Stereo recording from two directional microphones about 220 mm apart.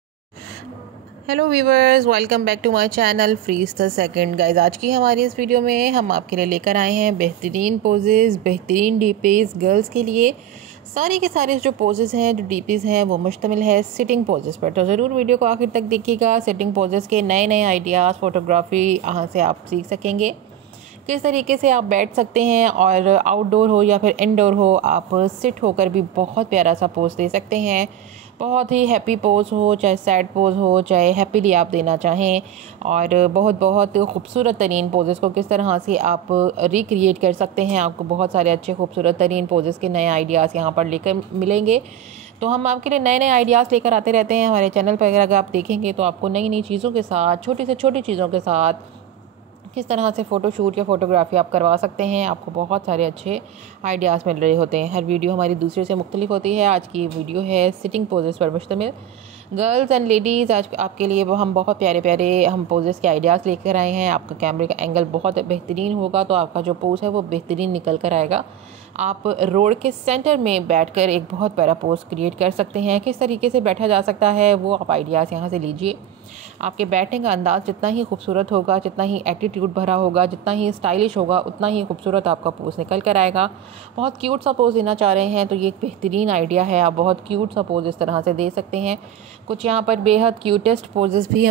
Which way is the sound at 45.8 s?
30° right (ahead or behind).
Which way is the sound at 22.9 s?
35° right (ahead or behind).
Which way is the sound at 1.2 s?
45° right (ahead or behind).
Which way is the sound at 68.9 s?
30° right (ahead or behind).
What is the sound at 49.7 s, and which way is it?
A woman's voice, 30° right (ahead or behind).